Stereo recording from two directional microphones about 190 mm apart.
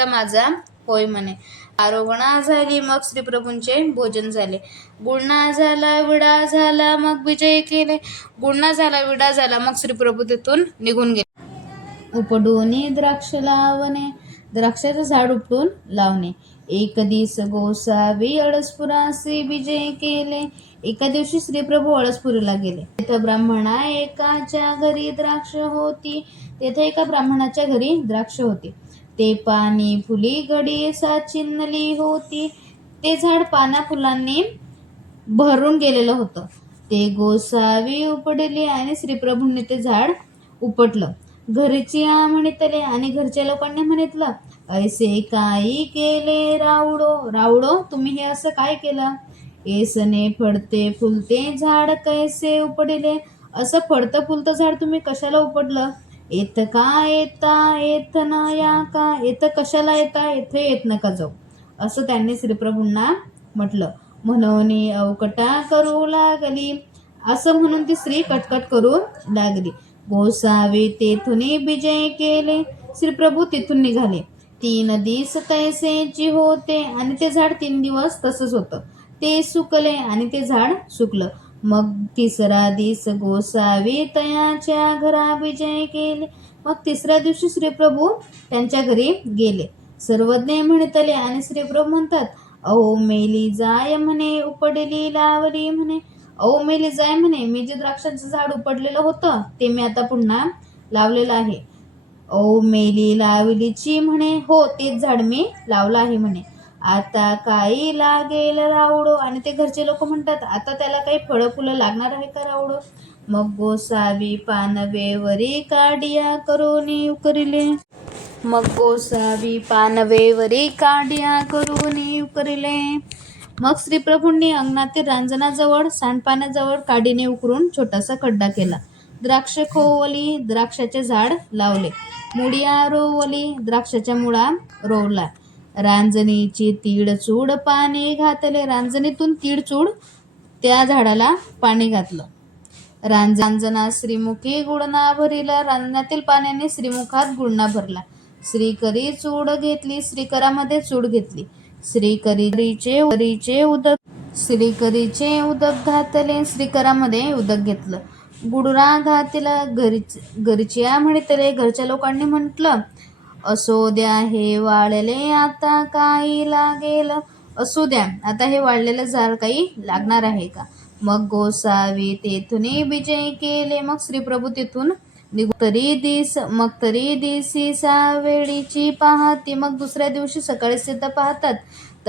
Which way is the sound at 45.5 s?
35° right (ahead or behind).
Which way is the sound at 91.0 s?
35° right (ahead or behind).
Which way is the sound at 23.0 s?
35° right (ahead or behind).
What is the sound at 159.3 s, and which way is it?
Speech, 20° right (ahead or behind).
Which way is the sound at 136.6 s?
25° right (ahead or behind).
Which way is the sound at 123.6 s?
25° right (ahead or behind).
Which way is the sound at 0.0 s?
70° right (ahead or behind).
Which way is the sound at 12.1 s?
35° right (ahead or behind).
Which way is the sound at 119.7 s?
25° right (ahead or behind).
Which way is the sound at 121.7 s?
15° left (ahead or behind).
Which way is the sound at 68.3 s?
35° right (ahead or behind).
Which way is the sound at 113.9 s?
35° right (ahead or behind).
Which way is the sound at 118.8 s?
35° right (ahead or behind).